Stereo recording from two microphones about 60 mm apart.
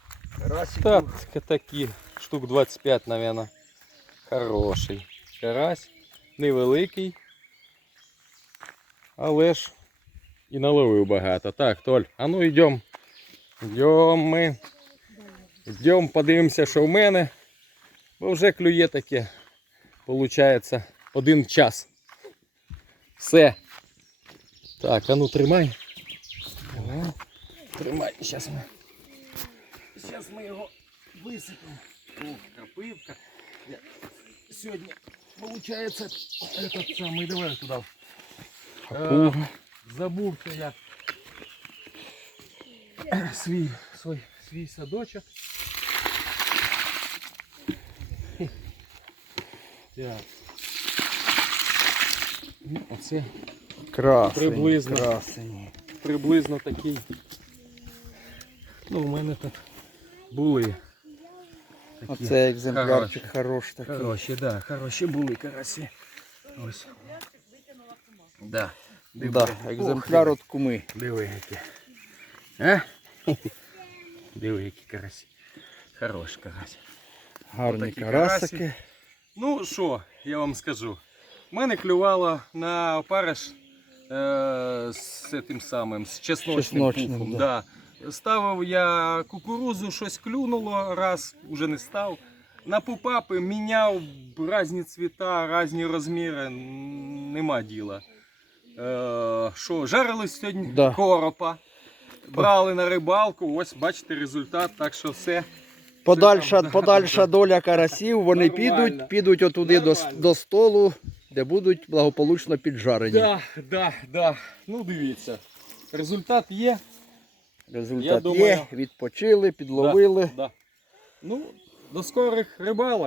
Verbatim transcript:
Карасик. Такі, штук двадцять п'ять, мабуть. Хороший карась. Невеликий. Але ж і наловив багато. Так, Толь, а ну йдемо. Йдемо ми. Йдемо, подивимося, що в мене. Бо вже клює таке. Получається один час. Все. Так, а ну тримай. О, тримай. Зараз ми. Зараз ми його висипемо. О, крапивка. Сьогодні, виходить, этот самий, давай туди. Е, забувся я свій, свій, свій садочок. Так. Ну, оце красень, приблизно, красень. приблизно такий. Ну, у мене тут були. Такі. Оце екземплярчик хороший такий. Хороші, да, хороші були карасі. Ось. Да. Да, екземпляр від куми. Диви які. А? Диви які карасі. Хороші карасі. Гарні карасики. Карасі. Ну що, я вам скажу. У мене клювало на опариш е, з тим самим, з чесночним, чесночним пуфом. Да. Да. Ставив я кукурузу, щось клюнуло, раз, вже не став. На пупапи міняв різні цвіта, різні розміри, нема діла. Е, що, жарили сьогодні да. коропа, брали на рибалку, ось бачите результат, так що все. Подальша, подальша доля карасів, вони підуть, підуть отуди до, до столу, де будуть благополучно піджарені. Так, да, да, да. Ну дивіться, результат є. Результат Я є, думаю... відпочили, підловили. Да, да. Ну, до скорих рибалок.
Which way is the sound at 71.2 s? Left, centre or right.
Right.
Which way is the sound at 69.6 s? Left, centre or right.
Centre.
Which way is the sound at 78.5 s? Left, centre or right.
Left.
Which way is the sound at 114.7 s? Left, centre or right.
Right.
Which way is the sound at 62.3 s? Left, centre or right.
Left.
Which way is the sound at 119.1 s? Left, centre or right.
Left.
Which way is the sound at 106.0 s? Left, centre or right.
Left.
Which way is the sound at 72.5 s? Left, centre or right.
Centre.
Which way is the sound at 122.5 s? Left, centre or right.
Right.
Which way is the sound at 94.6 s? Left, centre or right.
Left.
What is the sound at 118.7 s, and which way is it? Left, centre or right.
Speech, left.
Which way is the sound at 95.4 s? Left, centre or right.
Left.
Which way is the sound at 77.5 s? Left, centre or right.
Left.